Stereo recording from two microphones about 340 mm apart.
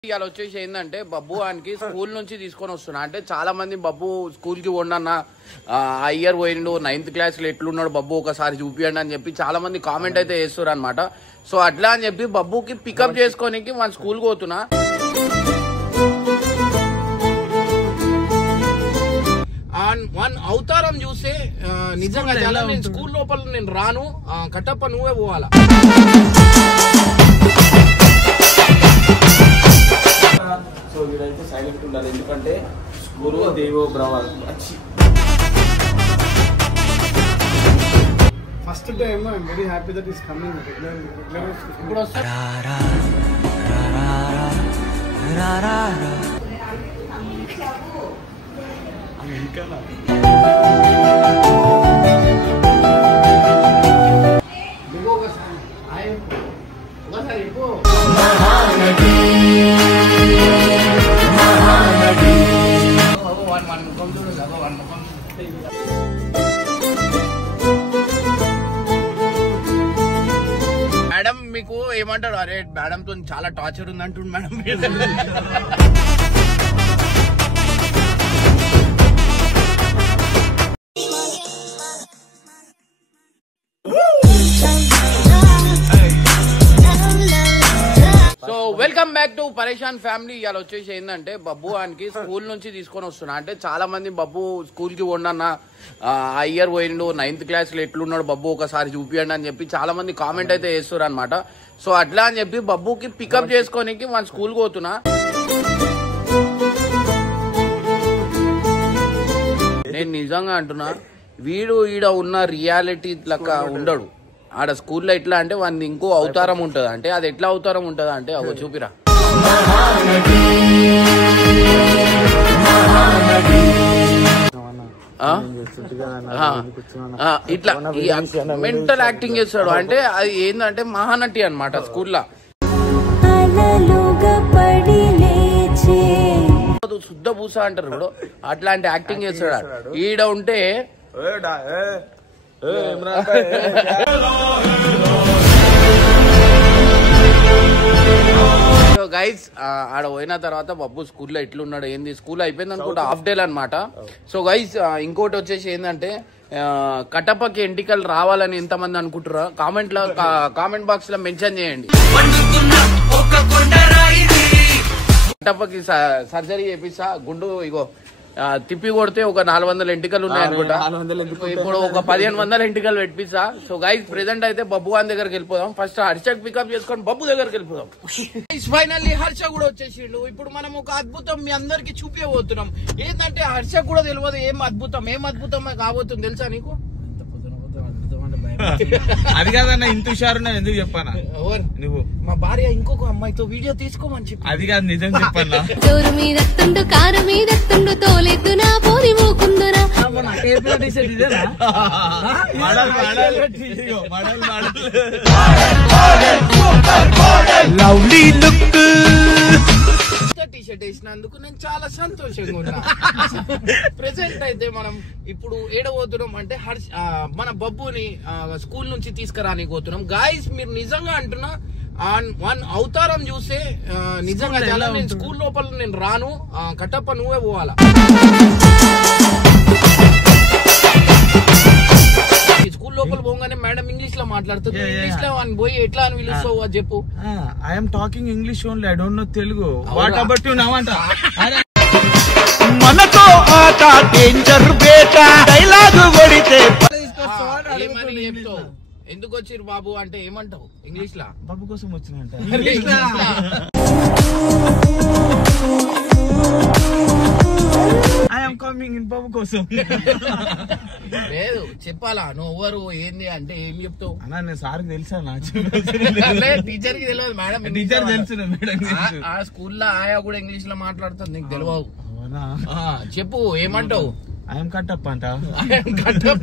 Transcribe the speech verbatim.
ఇవాళ వచ్చేసి ఏంటంటే బబ్బు వానికి స్కూల్ నుంచి తీసుకొని వస్తున్నా. అంటే చాలా మంది బబ్బు స్కూల్ కి పోండన్నా ఆ ఇయర్ పోయిండు నైన్త్ క్లాస్ లో ఎట్లున్నాడు బబ్బు ఒకసారి చూపియండి అని చెప్పి చాలా మంది కామెంట్ అయితే చేస్తారు అనమాట. సో అట్లా అని చెప్పి బబ్బుకి పికప్ చేసుకోనికి మన స్కూల్ పోతున్నా. వన్ అవతారం చూస్తే నిజంగా చాలా నేను స్కూల్ లోపల నేను రాను, కట్టప్ప నువ్వే పోవాలా. సో వీడైతే సైలెంట్ ఉండాలి, ఎందుకంటే గురువు దేవో బ్రవ. First time I am very happy that is coming regular regular. ఇప్పుడు వస్తా మేడం మీకు ఏమంటారు? అరే మేడం తో చాలా టార్చర్ ఉంది అంటుండు madam. So welcome back to పరేషాన్ ఫ్యామిలీ. ఇవాళ వచ్చేసి ఏంటంటే బబ్బు వానికి స్కూల్ నుంచి తీసుకొని వస్తున్నా. అంటే చాలా మంది బబ్బు స్కూల్ కి పోండన్నా ఆ ఇయర్ పోయిండు నైన్త్ క్లాస్ లో ఎట్లున్నాడు బబ్బు ఒకసారి చూపియండి అని చెప్పి చాలా మంది కామెంట్ అయితే చేస్తారు అనమాట. సో అట్లా అని చెప్పి బబ్బుకి పికప్ చేసుకోనికి మన స్కూల్ పోతున్నా. నేను నిజంగా అంటున్నా, వీడు ఈడ ఉన్న రియాలిటీ లెక్క ఉండడు. ఆడ స్కూల్లో ఎట్లా అంటే వాడిని ఇంకో అవతారం ఉంటది. అంటే అది ఎట్లా అవతారం ఉంటదా అంటే అగో చూపిరా. ఇట్లా మెంటల్ యాక్టింగ్ చేస్తాడు. అంటే అది ఏంటంటే మహానటి అనమాట స్కూల్లో. శుద్ధ పూస అంటారు ఇప్పుడు, అట్లాంటి యాక్టింగ్ చేస్తాడు. ఈడ ఉంటే గైస్ ఆడ పోయిన తర్వాత బబ్బు స్కూల్లో ఎట్లున్నాడు ఏంది, స్కూల్ అయిపోయింది అనుకుంటా హాఫ్ డే అనమాట. సో గైస్ ఇంకోటి వచ్చేసి ఏంటంటే కట్టప్పకి ఎంటికలు రావాలని ఎంతమంది అనుకుంటారా కామెంట్ లో కామెంట్ బాక్స్ లో మెన్షన్ చేయండి. కట్టప్పకి సర్జరీ చేపిస్తా. గుండు ఇగో తిప్పి కొడితే ఒక నాలుగు వందల ఎంటికలు ఉన్నాయి అనుకుంటా. ఇప్పుడు ఒక పదిహేను వందల ఎంటికలు పెట్టిస్తా. సో గైస్ ప్రెసెంట్ అయితే బబ్బు వాని దగ్గరికి వెళ్ళిపోదాం. ఫస్ట్ హర్షక్ పికప్ చేసుకొని బబ్బు దగ్గరికి వెళ్ళిపోదాం. ఫైనల్లీ హర్ష కూడా వచ్చేసిండు. ఇప్పుడు మనం ఒక అద్భుతం మీ అందరికి చూపించబోతున్నాం. ఏంటంటే హర్షక్ కూడా తెలియదు ఏం అద్భుతం ఏం అద్భుతం కాబోతుంది తెలుసా నీకు? అది కాదన్న ఇంత హుషారు ఎందుకు చెప్పానా నువ్వు? మా భార్య ఇంకొక అమ్మాయితో వీడియో తీసుకోమని చెప్పి. అది కాదు నిజం చెప్పానా? టీషర్ట్ వేసినందుకు నేను చాలా సంతోషంగా ఉన్నా. ప్రెసెంట్ అయితే మనం ఇప్పుడు ఏడబోతున్నాం అంటే హర్ష మన బబ్బుని స్కూల్ నుంచి తీసుకురానికి పోతున్నాం. గాయస్ మీరు నిజంగా అంటున్నా వన్ అవతారం చూస్తే నిజంగా చాలా నేను స్కూల్ లోపల నేను రాను, కట్టప్ప నువ్వే పోవాలా. స్కూల్ లోపల పోగానే మేడం ఇంగ్లీష్ లో మాట్లాడుతుంది. ఇంగ్లీష్ లో అని పోయి ఎట్లా అని పిలుస్తావు అది చెప్పు. I'm talking English only, I don't know Telugu. What about you now అంట. మనతో ఆట డేంజర్ బేట డైలాగ్ కొడితే ఏమని చెప్తావు? ఎందుకు వచ్చిరు బాబు అంటే ఏమంటావు ఇంగ్లీష్ లా? బాబు కోసం వచ్చినంట. ఐఎమ్ కమింగ్ ఇన్ బాబు కోసం. లేదు చెప్పాలా నువ్వు ఎవరు ఏంది అంటే ఏం చెప్తావు? అన్నా నేను సార్కి తెలుసా నా టీచర్ కి తెలియదు మేడం. టీచర్ తెలుసు మేడం. ఆ స్కూల్లో ఆయా కూడా ఇంగ్లీష్ లో మాట్లాడుతుంది నీకు తెలియదు. చెప్పు ఏమంటావు? ఐఎమ్ కట్టప్ప అంట.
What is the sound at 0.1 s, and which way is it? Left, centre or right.
A man's voice, centre.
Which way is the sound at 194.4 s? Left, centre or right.
Centre.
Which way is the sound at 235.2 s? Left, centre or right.
Centre.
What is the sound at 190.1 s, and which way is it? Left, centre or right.
Music, centre.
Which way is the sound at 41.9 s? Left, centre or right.
Centre.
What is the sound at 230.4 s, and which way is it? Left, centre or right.
Music, centre.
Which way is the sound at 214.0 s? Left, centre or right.
Centre.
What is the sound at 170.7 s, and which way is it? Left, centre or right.
A man's voice, centre.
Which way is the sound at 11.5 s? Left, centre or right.
Centre.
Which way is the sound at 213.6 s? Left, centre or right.
Centre.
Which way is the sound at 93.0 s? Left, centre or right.
Centre.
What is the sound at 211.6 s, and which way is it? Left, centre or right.
Speech, centre.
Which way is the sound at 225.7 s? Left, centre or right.
Centre.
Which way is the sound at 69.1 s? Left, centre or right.
Centre.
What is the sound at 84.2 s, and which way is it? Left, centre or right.
Music, centre.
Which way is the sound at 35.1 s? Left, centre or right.
Centre.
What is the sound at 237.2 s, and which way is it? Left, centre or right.
Speech, centre.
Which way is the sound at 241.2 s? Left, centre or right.
Centre.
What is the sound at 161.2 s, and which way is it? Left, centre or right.
A man's voice, centre.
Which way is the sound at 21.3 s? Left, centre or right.
Centre.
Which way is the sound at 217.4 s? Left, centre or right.
Centre.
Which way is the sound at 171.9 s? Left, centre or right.
Centre.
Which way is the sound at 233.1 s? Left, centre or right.
Centre.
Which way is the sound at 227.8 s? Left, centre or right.
Centre.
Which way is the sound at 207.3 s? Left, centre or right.
Centre.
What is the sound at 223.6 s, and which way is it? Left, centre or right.
Speech, centre.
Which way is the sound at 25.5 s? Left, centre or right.
Centre.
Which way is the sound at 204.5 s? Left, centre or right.
Centre.